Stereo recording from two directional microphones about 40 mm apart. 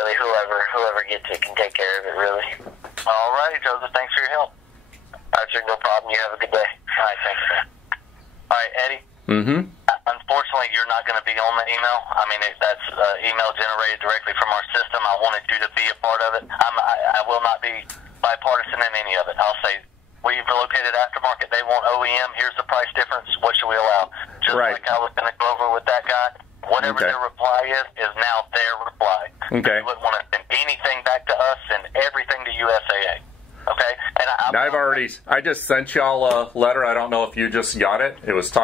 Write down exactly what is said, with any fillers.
Whoever, whoever gets it can take care of it, really. All right, Joseph, thanks for your help. All right, sir, no problem. You have a good day. All right, thanks, man. All right, Eddie. Mm-hmm. Unfortunately, you're not going to be on the email. I mean, it, that's uh, email generated directly from our system. I wanted you to be a part of it. I'm, I, I will not be bipartisan in any of it. I'll say, we've located aftermarket. They want O E M. Here's the price difference. What should we allow? Just right. like I was going to go over with that guy. Whatever okay. their reply is, is now their reply. Okay. You wouldn't want to send anything back to us and everything to U S A A. Okay? And I, I've already, I just sent y'all a letter. I don't know if you just got it. It was talking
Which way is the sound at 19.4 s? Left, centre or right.
Left.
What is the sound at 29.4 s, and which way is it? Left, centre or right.
Speech, left.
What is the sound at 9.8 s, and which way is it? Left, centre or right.
Speech, left.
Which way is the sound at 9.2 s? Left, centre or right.
Left.